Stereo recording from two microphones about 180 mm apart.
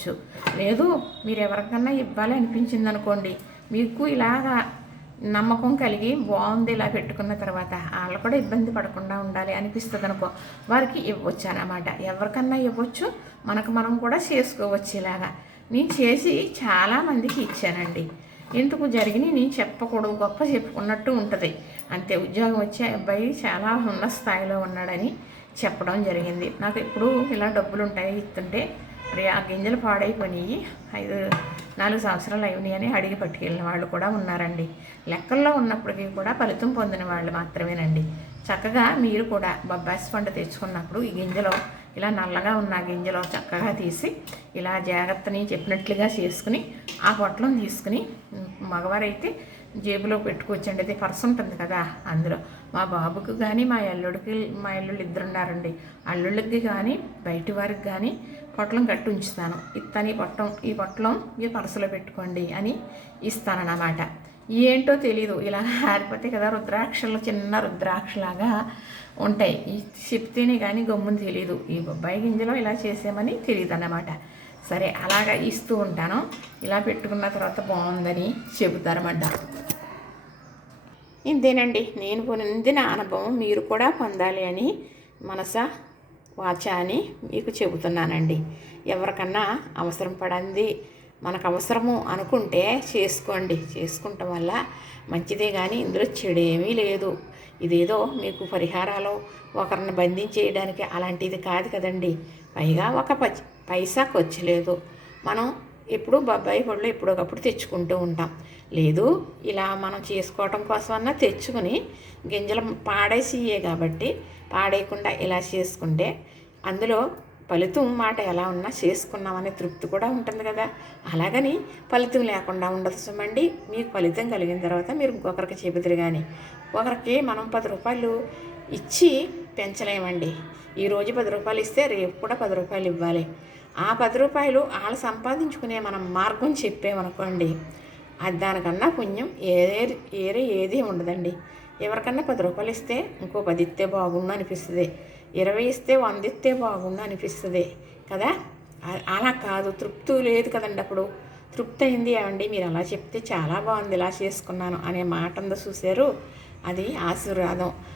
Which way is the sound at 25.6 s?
10° left (ahead or behind).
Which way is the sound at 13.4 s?
15° left (ahead or behind).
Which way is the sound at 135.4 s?
Centre (ahead or behind).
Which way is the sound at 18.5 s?
10° left (ahead or behind).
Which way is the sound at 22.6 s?
10° left (ahead or behind).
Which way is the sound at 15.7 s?
10° left (ahead or behind).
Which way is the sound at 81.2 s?
5° left (ahead or behind).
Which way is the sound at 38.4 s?
10° left (ahead or behind).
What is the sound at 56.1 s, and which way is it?
A woman's voice, 10° left (ahead or behind).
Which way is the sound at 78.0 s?
20° left (ahead or behind).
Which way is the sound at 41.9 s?
10° left (ahead or behind).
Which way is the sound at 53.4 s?
5° left (ahead or behind).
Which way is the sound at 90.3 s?
5° left (ahead or behind).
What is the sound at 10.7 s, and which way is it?
A woman's voice, 10° left (ahead or behind).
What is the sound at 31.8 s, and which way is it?
A woman's voice, 10° left (ahead or behind).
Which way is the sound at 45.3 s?
10° left (ahead or behind).